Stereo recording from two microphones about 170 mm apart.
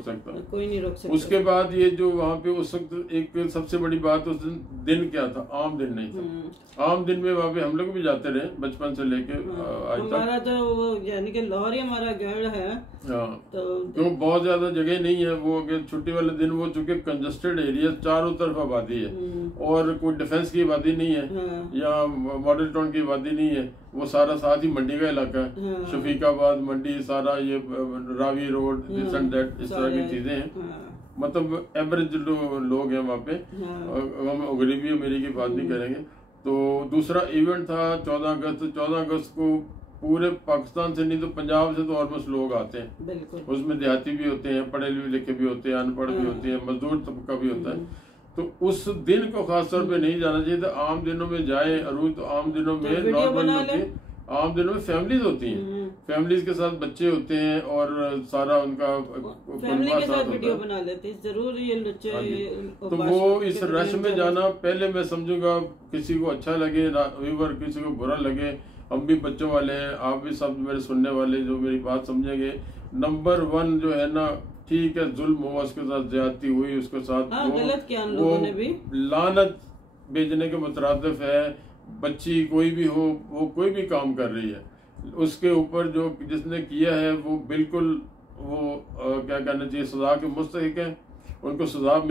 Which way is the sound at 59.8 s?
35° left (ahead or behind).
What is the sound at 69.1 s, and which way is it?
A man's voice, 5° left (ahead or behind).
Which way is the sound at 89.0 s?
5° left (ahead or behind).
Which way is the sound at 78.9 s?
Centre (ahead or behind).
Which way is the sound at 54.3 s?
5° left (ahead or behind).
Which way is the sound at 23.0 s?
Centre (ahead or behind).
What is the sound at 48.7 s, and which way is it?
A man's voice, centre (ahead or behind).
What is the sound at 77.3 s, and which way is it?
Speech, 35° left (ahead or behind).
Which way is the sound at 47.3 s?
5° left (ahead or behind).